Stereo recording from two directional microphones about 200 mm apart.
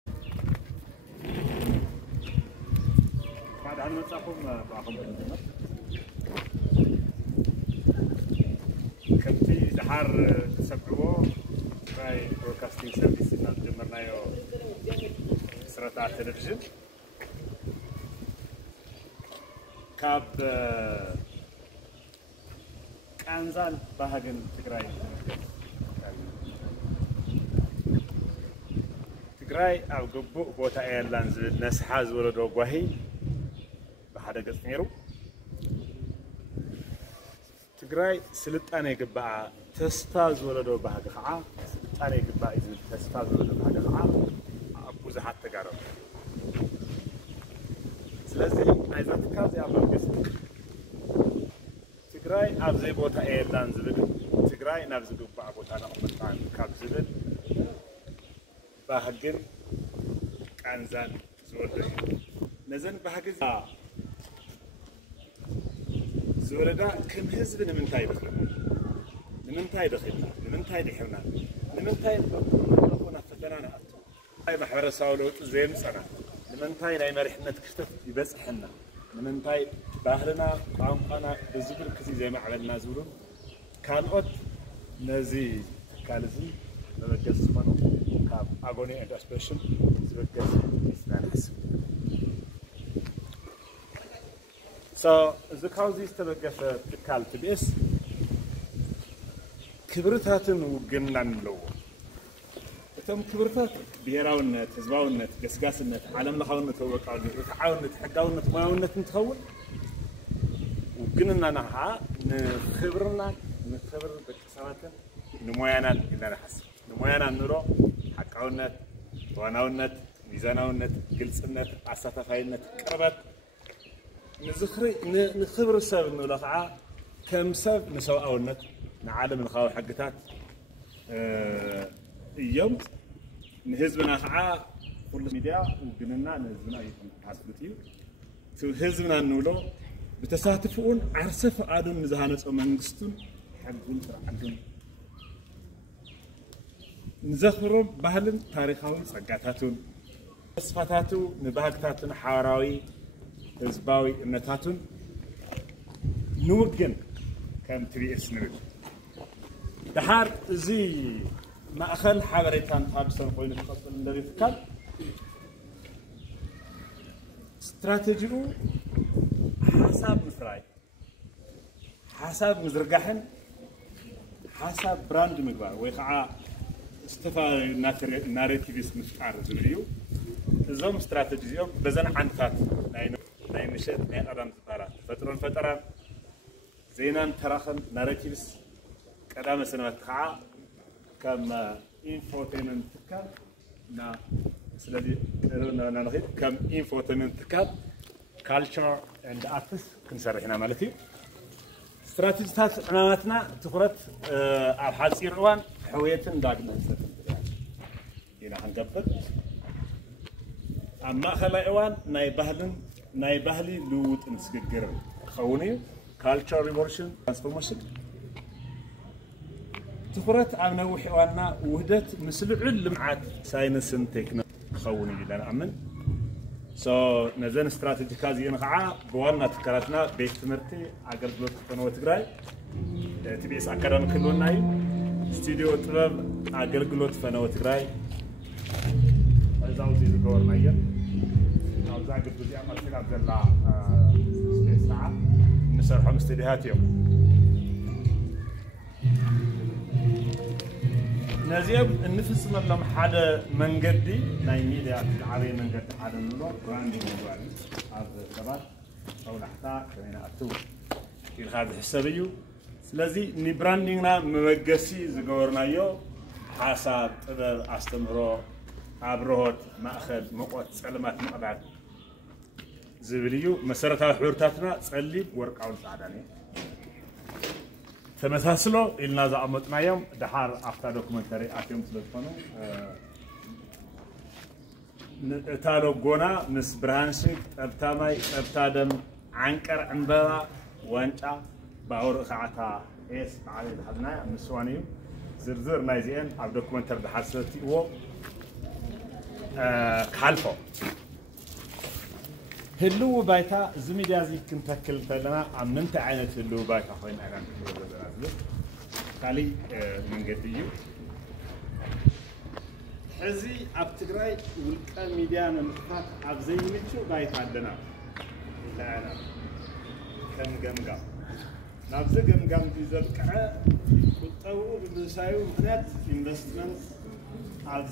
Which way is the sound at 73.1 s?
55° right (ahead or behind).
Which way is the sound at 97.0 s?
20° left (ahead or behind).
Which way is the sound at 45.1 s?
5° right (ahead or behind).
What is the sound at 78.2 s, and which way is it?
A man's voice, 15° left (ahead or behind).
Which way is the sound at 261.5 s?
10° left (ahead or behind).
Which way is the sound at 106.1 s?
20° right (ahead or behind).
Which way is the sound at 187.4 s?
20° right (ahead or behind).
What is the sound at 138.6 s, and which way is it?
Speech, 60° right (ahead or behind).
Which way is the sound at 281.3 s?
10° left (ahead or behind).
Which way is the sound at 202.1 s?
25° left (ahead or behind).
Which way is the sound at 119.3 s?
20° left (ahead or behind).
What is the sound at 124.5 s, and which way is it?
A man's voice, 25° left (ahead or behind).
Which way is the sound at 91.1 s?
15° left (ahead or behind).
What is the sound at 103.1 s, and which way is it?
Speech, 35° right (ahead or behind).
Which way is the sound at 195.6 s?
50° right (ahead or behind).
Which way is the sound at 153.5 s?
25° left (ahead or behind).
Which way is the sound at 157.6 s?
45° left (ahead or behind).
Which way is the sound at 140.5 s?
55° right (ahead or behind).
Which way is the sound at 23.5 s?
15° left (ahead or behind).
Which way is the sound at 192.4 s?
55° right (ahead or behind).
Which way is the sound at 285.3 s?
10° left (ahead or behind).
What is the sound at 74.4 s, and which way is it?
A man's voice, 60° right (ahead or behind).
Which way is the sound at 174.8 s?
5° left (ahead or behind).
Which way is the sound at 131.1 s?
50° right (ahead or behind).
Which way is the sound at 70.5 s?
55° right (ahead or behind).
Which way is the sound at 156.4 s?
30° left (ahead or behind).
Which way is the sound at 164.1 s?
25° left (ahead or behind).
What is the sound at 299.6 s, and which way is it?
Speech, 10° left (ahead or behind).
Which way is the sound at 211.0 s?
35° right (ahead or behind).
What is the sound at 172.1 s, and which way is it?
Speech, 15° left (ahead or behind).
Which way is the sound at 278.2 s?
10° left (ahead or behind).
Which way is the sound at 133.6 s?
60° right (ahead or behind).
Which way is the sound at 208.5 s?
35° right (ahead or behind).